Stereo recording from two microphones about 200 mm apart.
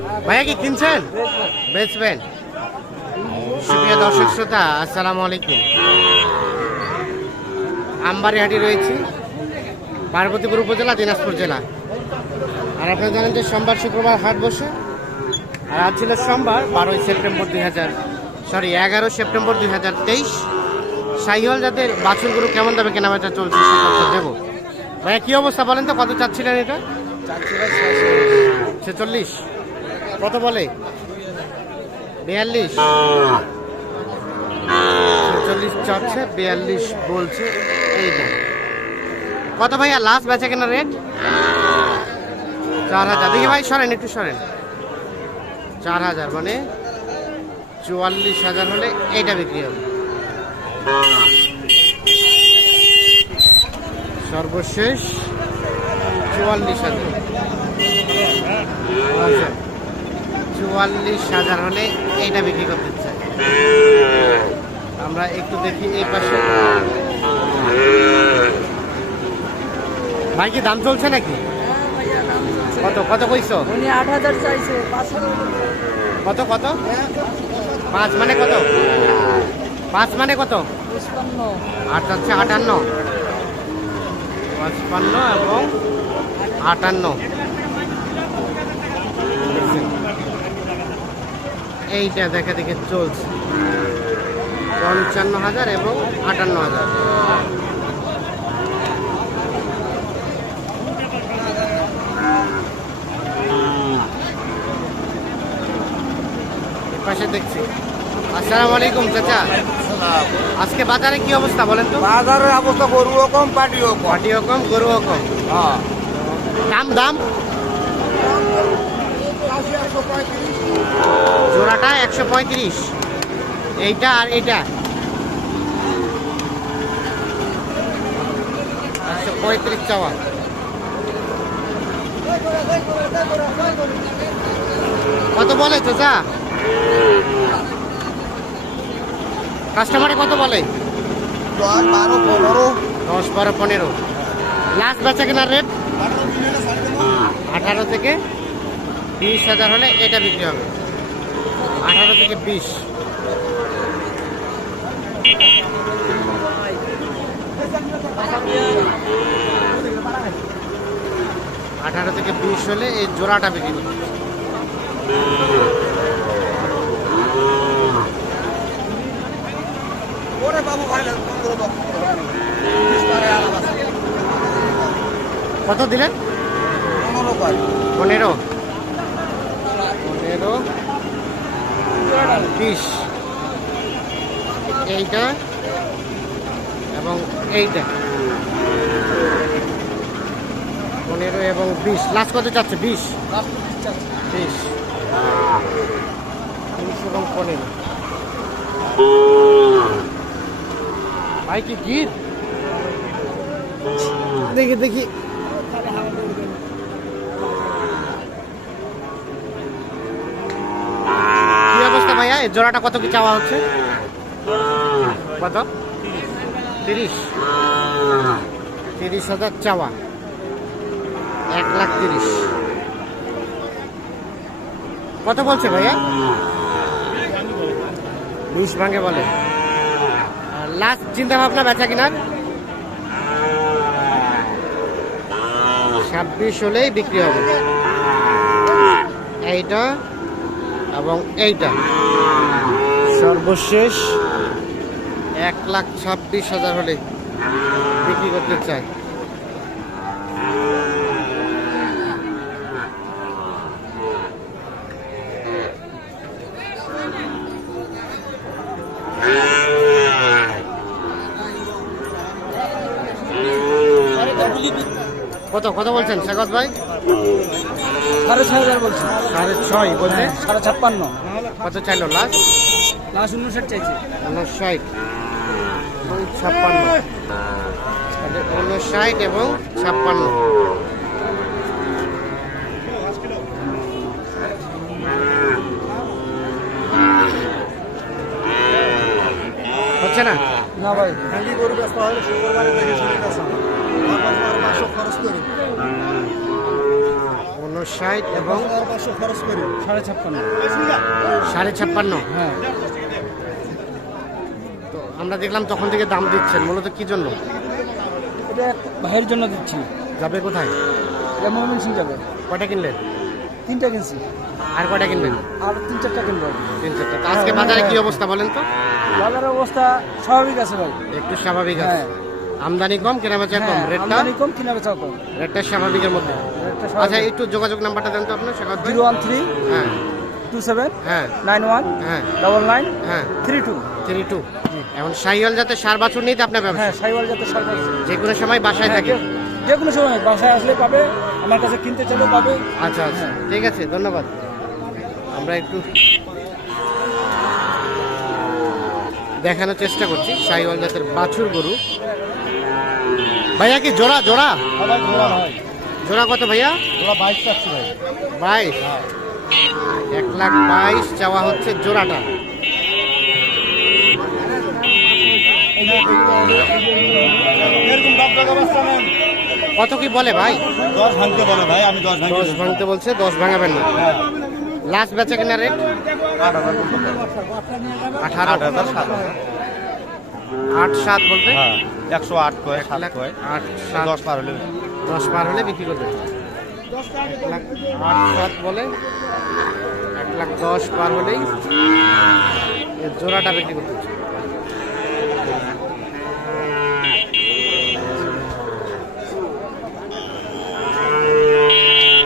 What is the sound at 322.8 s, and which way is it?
A man's voice, 5° right (ahead or behind).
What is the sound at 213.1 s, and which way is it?
Speech, 10° right (ahead or behind).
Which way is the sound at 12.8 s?
15° right (ahead or behind).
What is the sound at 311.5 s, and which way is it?
Speech, 20° right (ahead or behind).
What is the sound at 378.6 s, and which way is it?
Speech, centre (ahead or behind).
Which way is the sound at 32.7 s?
15° right (ahead or behind).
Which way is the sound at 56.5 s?
Centre (ahead or behind).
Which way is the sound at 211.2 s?
10° right (ahead or behind).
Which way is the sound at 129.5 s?
Centre (ahead or behind).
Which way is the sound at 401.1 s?
45° right (ahead or behind).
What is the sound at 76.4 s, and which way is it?
Speech, centre (ahead or behind).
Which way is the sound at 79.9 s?
5° right (ahead or behind).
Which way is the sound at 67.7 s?
55° left (ahead or behind).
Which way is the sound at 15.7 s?
10° right (ahead or behind).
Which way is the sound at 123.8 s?
Centre (ahead or behind).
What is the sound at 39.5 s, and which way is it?
Speech, centre (ahead or behind).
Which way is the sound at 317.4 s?
Centre (ahead or behind).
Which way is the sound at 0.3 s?
Centre (ahead or behind).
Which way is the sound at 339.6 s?
15° right (ahead or behind).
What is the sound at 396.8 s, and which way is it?
Cattle, 45° right (ahead or behind).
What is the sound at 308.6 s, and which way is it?
Speech, 30° right (ahead or behind).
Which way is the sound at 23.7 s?
5° right (ahead or behind).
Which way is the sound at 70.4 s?
10° right (ahead or behind).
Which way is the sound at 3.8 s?
Centre (ahead or behind).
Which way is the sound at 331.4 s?
15° right (ahead or behind).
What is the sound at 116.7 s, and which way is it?
Speech, centre (ahead or behind).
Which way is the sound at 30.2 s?
10° right (ahead or behind).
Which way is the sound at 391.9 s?
30° left (ahead or behind).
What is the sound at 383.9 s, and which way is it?
Speech, centre (ahead or behind).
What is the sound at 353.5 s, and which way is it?
Speech, centre (ahead or behind).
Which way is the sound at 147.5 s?
Centre (ahead or behind).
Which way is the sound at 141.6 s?
20° right (ahead or behind).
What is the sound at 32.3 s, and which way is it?
Speech, centre (ahead or behind).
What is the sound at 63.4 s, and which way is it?
Moo, 45° left (ahead or behind).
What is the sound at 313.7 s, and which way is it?
Speech, 15° right (ahead or behind).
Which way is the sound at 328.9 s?
20° right (ahead or behind).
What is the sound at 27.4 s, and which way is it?
Speech, 60° left (ahead or behind).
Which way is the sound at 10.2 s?
5° right (ahead or behind).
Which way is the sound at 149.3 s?
5° right (ahead or behind).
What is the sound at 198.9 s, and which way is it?
Vehicle, 40° right (ahead or behind).